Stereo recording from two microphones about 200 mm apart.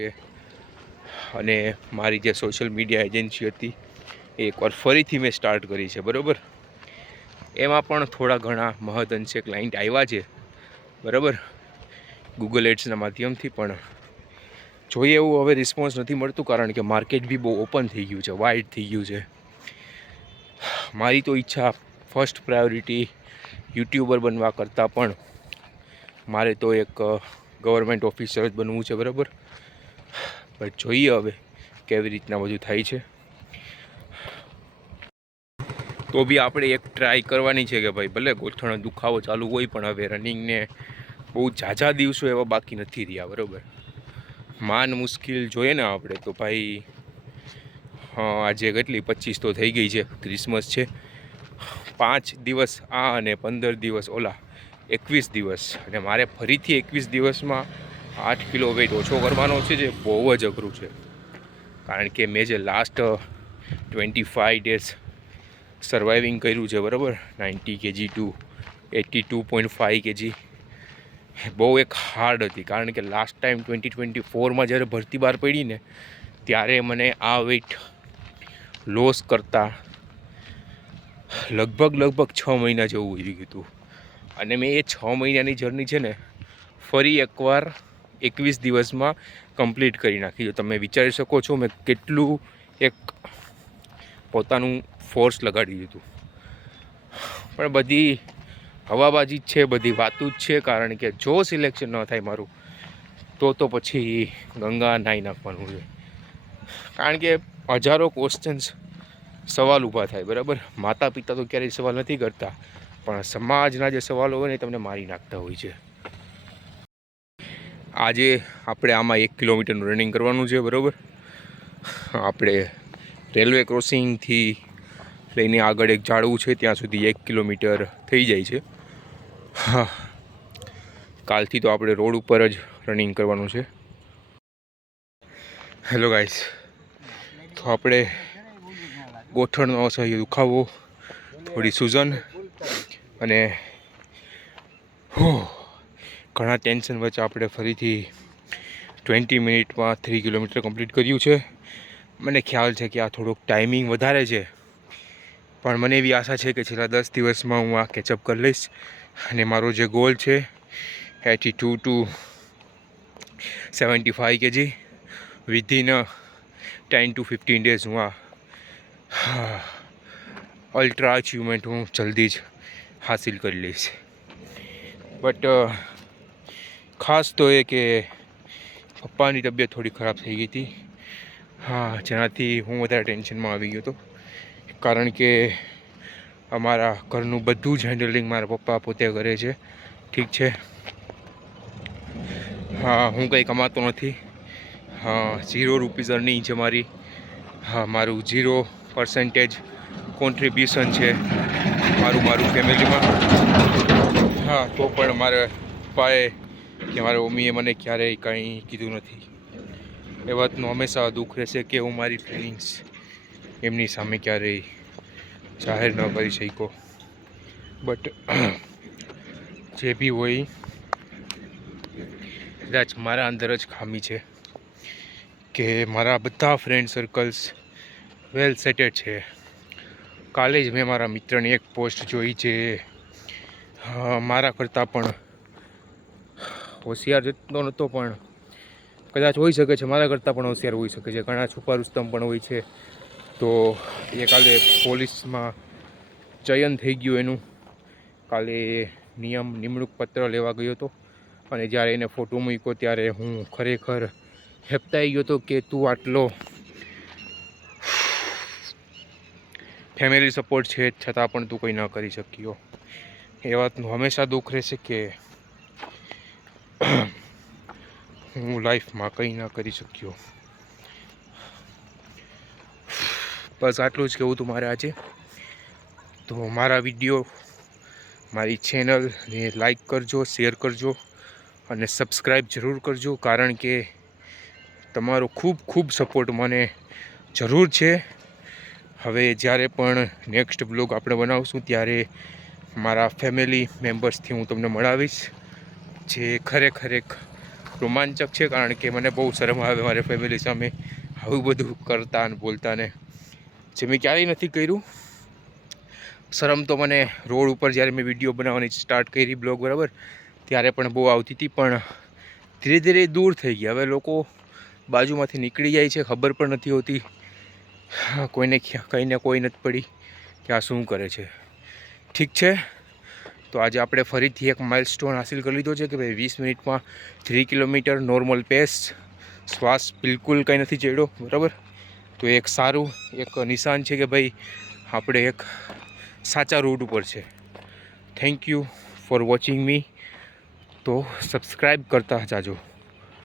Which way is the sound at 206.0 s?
10° left (ahead or behind).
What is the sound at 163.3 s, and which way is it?
Speech, 10° left (ahead or behind).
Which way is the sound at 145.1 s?
10° left (ahead or behind).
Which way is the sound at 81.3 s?
5° left (ahead or behind).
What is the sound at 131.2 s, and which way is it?
Speech, 5° left (ahead or behind).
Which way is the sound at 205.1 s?
10° left (ahead or behind).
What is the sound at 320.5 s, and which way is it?
Speech, 10° left (ahead or behind).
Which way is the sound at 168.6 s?
15° left (ahead or behind).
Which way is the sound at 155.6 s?
15° left (ahead or behind).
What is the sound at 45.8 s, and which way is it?
Speech, centre (ahead or behind).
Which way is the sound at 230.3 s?
20° left (ahead or behind).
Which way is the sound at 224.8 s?
15° left (ahead or behind).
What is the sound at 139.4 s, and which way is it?
Speech, 15° left (ahead or behind).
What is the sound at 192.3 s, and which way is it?
Speech, 10° left (ahead or behind).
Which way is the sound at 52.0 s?
Centre (ahead or behind).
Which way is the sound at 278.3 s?
10° left (ahead or behind).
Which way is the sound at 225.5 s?
20° left (ahead or behind).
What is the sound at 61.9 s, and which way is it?
Speech, 10° left (ahead or behind).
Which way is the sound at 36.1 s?
Centre (ahead or behind).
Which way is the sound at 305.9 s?
15° left (ahead or behind).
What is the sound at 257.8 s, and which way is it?
Wheeze, 15° left (ahead or behind).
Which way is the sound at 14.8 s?
10° left (ahead or behind).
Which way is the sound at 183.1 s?
15° left (ahead or behind).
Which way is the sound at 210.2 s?
10° left (ahead or behind).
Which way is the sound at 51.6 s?
5° left (ahead or behind).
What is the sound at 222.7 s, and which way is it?
Speech, 5° left (ahead or behind).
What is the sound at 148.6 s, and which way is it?
Speech, 10° left (ahead or behind).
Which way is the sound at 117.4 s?
10° left (ahead or behind).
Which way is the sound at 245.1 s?
10° left (ahead or behind).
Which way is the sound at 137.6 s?
20° left (ahead or behind).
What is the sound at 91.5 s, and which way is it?
Speech, 5° right (ahead or behind).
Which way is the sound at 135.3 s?
15° left (ahead or behind).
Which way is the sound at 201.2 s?
50° left (ahead or behind).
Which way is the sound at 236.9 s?
10° left (ahead or behind).